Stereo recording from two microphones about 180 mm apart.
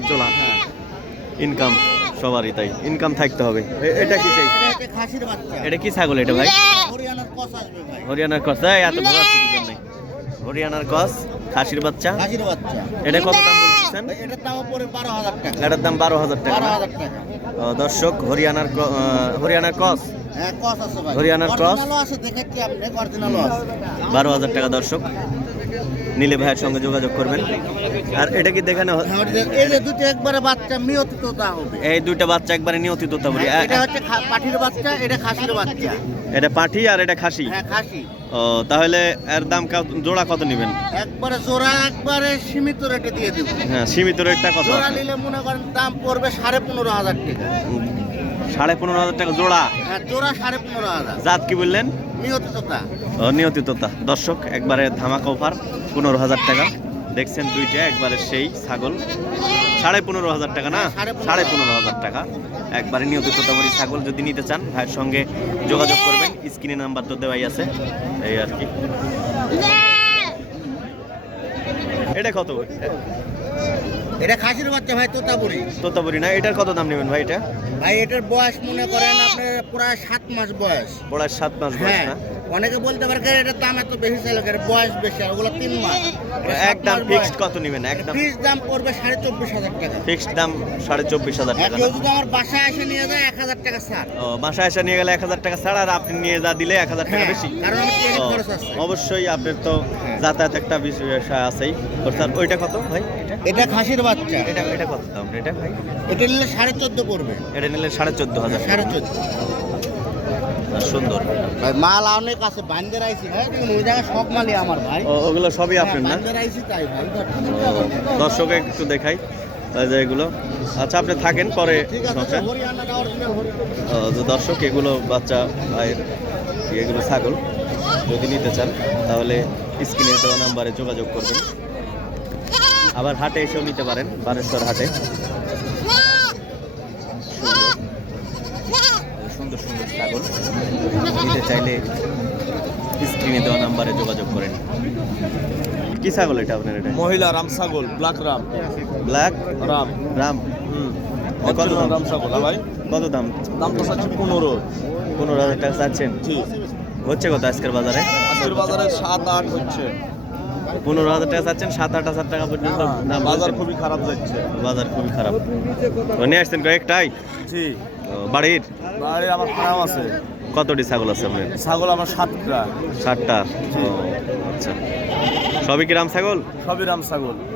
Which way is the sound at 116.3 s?
60° left (ahead or behind).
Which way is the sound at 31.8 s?
Centre (ahead or behind).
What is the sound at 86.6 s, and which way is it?
Speech, 5° right (ahead or behind).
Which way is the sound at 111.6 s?
25° right (ahead or behind).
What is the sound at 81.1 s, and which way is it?
Speech, 10° right (ahead or behind).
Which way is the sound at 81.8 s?
65° right (ahead or behind).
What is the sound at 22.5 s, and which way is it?
Speech, 20° right (ahead or behind).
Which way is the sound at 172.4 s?
10° left (ahead or behind).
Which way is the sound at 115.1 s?
20° right (ahead or behind).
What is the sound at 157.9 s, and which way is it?
Speech, 15° right (ahead or behind).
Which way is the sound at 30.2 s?
5° right (ahead or behind).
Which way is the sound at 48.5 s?
5° left (ahead or behind).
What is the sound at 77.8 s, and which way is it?
A man's voice, 60° right (ahead or behind).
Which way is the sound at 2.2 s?
10° right (ahead or behind).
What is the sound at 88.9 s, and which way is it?
Speech, 65° right (ahead or behind).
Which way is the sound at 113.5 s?
60° right (ahead or behind).